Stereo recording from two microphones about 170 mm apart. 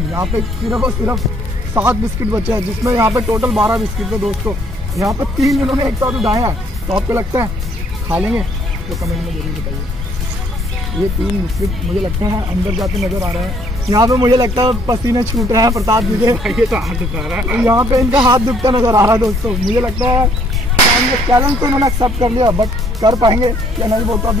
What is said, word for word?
यहाँ पे सिर्फ और सिर्फ सात बिस्किट बचे हैं, जिसमें यहाँ पे टोटल बारह बिस्किट है दोस्तों। यहाँ पे तीन जनों ने एक साथ उठाया है, तो आपको लगता है खा लेंगे तो कमेंट में जरूर बताइए। ये तीन बिस्किट मुझे लगता है अंदर जाते नजर आ रहे हैं। यहाँ पे मुझे लगता है पसीने छूट रहे हैं प्रताप जी के, तो हाथ दुखा रहा है, यहाँ पे इनका हाथ दुखता नजर आ रहा है दोस्तों। मुझे लगता है चैलेंज तो इन्होंने एक्सेप्ट कर लिया, बट कर पाएंगे या नहीं वो तो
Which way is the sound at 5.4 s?
Centre (ahead or behind).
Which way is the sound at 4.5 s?
20° right (ahead or behind).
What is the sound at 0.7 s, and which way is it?
Speech, centre (ahead or behind).